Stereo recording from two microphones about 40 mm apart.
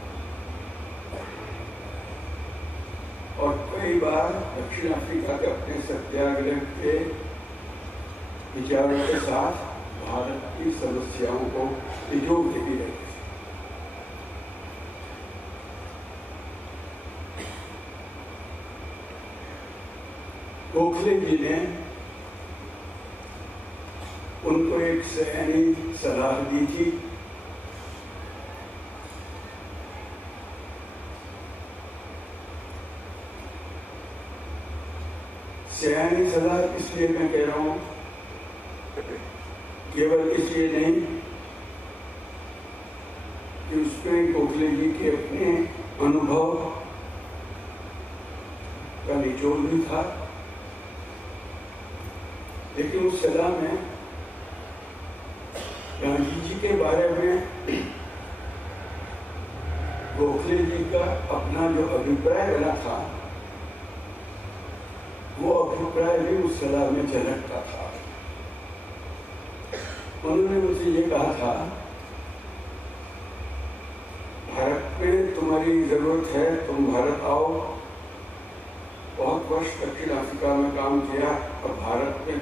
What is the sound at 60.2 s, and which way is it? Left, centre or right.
Speech, left.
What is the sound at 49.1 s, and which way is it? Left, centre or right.
Speech, left.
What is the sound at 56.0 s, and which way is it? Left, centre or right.
A man's voice, left.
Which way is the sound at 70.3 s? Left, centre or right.
Left.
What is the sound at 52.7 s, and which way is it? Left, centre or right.
A man's voice, left.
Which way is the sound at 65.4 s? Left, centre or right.
Left.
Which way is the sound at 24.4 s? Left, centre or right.
Left.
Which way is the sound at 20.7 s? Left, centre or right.
Left.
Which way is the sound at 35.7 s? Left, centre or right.
Left.